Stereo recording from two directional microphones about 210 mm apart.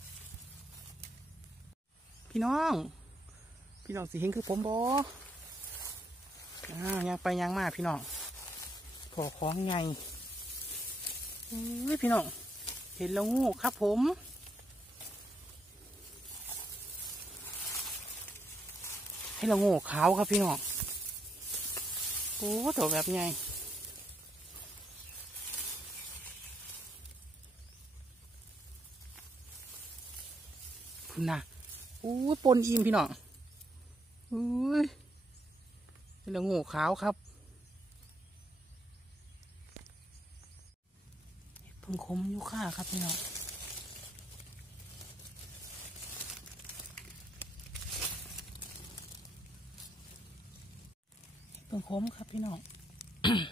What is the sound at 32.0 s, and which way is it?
Speech, 20° right (ahead or behind).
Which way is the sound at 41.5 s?
5° left (ahead or behind).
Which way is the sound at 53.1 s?
20° left (ahead or behind).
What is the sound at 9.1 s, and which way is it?
Speech, 20° left (ahead or behind).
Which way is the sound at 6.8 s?
10° right (ahead or behind).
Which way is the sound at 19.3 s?
Centre (ahead or behind).